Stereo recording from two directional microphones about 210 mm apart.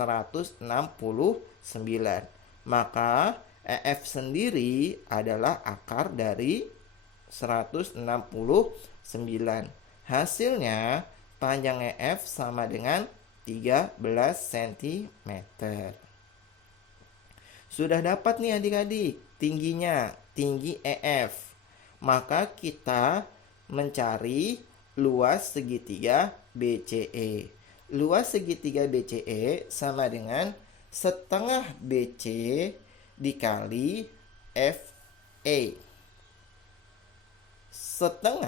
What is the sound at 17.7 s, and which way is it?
Speech, 35° left (ahead or behind).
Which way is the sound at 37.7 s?
30° left (ahead or behind).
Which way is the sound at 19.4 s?
40° left (ahead or behind).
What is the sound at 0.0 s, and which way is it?
Speech, 40° left (ahead or behind).